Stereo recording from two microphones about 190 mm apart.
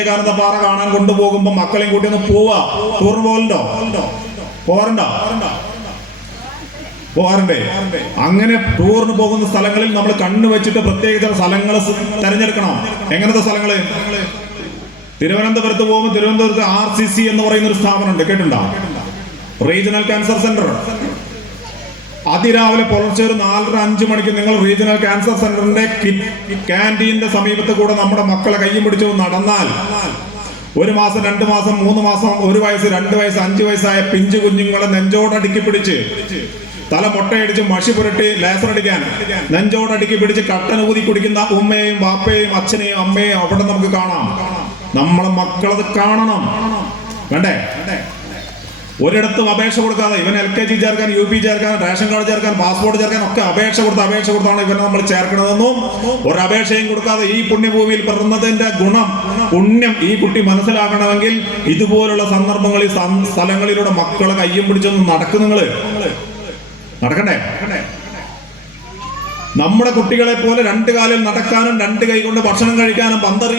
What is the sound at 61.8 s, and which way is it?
A man's voice, 60° left (ahead or behind).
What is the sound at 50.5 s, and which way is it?
Speech, 60° left (ahead or behind).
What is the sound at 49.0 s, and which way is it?
Speech, 60° left (ahead or behind).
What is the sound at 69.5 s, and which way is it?
A man's voice, 55° left (ahead or behind).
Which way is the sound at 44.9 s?
60° left (ahead or behind).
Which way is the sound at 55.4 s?
60° left (ahead or behind).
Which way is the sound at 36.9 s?
60° left (ahead or behind).